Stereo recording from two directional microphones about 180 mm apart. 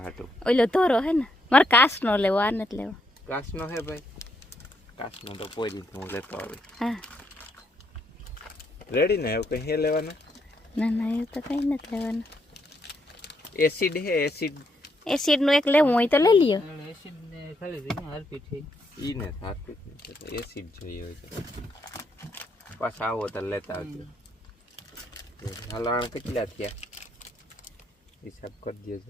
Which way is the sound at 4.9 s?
30° left (ahead or behind).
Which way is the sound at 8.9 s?
60° left (ahead or behind).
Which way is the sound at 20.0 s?
65° left (ahead or behind).